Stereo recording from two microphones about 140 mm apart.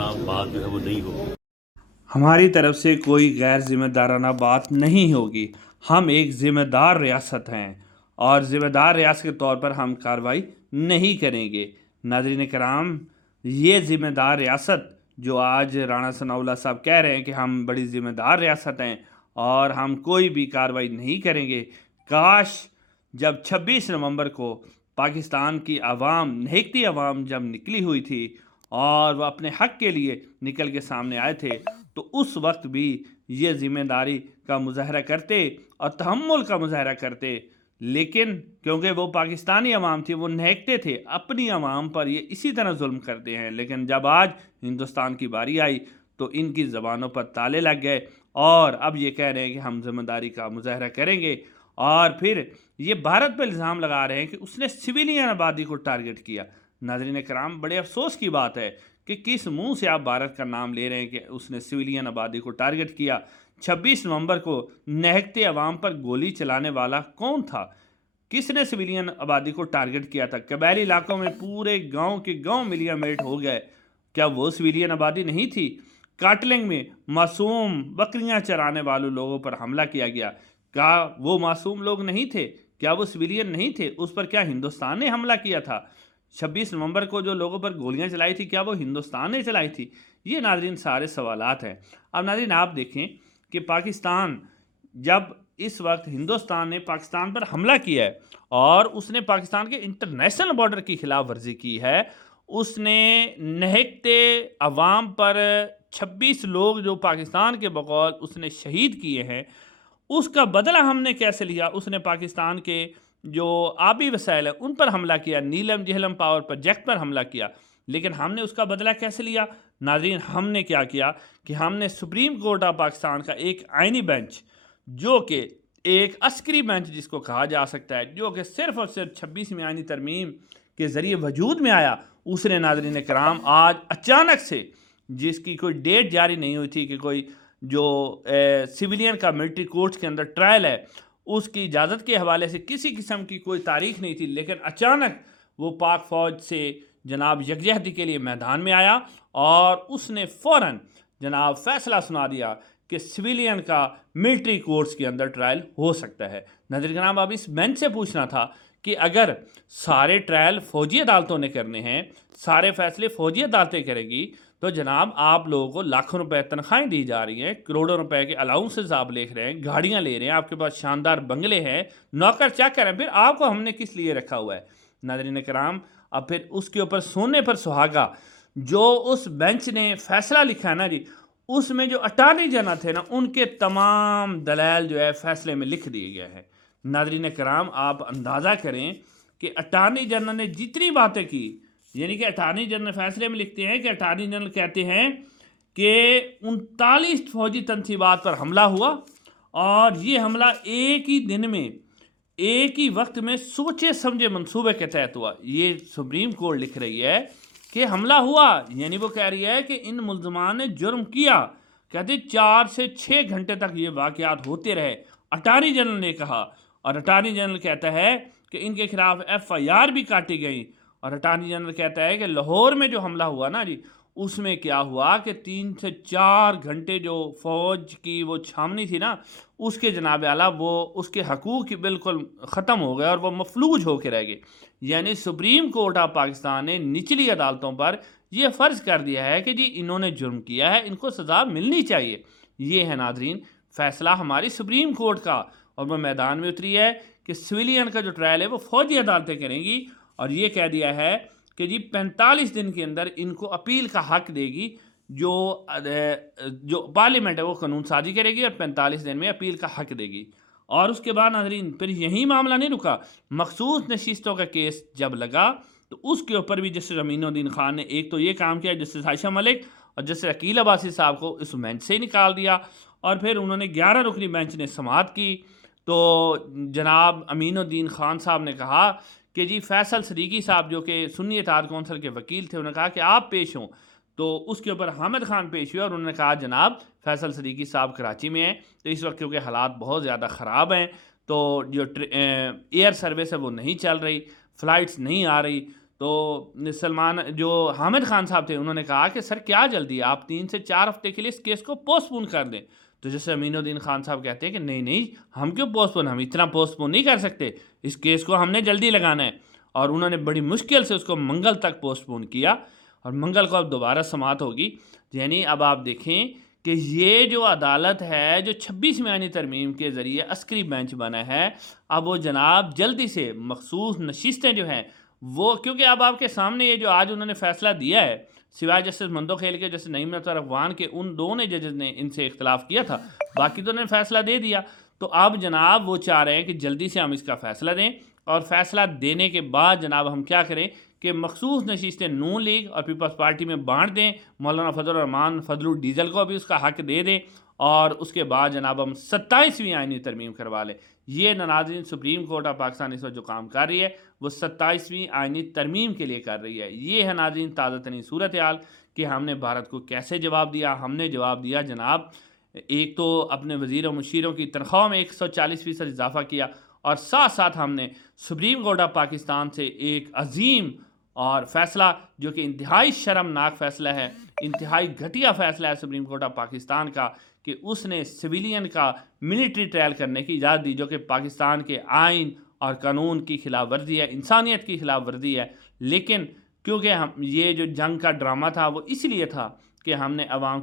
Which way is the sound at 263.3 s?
20° left (ahead or behind).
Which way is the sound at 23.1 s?
25° left (ahead or behind).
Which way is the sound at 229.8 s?
25° left (ahead or behind).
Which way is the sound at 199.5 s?
40° left (ahead or behind).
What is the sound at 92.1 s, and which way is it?
Speech, 20° left (ahead or behind).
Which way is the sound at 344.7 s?
30° left (ahead or behind).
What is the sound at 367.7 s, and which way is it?
Speech, 30° left (ahead or behind).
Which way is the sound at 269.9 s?
25° left (ahead or behind).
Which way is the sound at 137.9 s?
25° left (ahead or behind).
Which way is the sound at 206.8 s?
25° left (ahead or behind).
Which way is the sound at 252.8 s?
30° left (ahead or behind).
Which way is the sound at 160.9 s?
35° left (ahead or behind).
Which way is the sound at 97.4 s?
45° left (ahead or behind).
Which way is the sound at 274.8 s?
30° left (ahead or behind).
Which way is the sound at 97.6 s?
65° left (ahead or behind).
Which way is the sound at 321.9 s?
25° left (ahead or behind).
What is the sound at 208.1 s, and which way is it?
Speech, 35° left (ahead or behind).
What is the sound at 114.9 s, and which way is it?
Speech, 30° left (ahead or behind).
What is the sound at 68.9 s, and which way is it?
Speech, 20° left (ahead or behind).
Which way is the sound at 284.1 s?
35° left (ahead or behind).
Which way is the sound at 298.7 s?
25° left (ahead or behind).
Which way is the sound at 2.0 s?
25° left (ahead or behind).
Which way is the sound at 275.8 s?
25° left (ahead or behind).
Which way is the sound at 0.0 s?
Centre (ahead or behind).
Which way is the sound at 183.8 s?
25° left (ahead or behind).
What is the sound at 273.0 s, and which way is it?
A man's voice, 45° left (ahead or behind).